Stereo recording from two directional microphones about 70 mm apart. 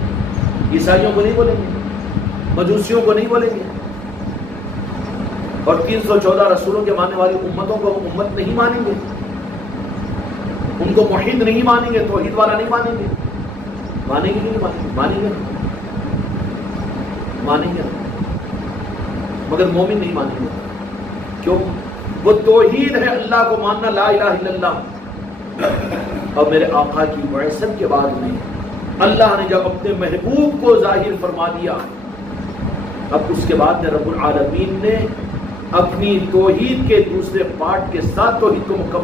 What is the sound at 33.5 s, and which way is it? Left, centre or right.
A man's voice, right.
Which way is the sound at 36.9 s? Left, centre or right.
Right.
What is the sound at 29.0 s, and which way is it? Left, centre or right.
A man's voice, right.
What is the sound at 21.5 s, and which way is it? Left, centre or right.
A man's voice, right.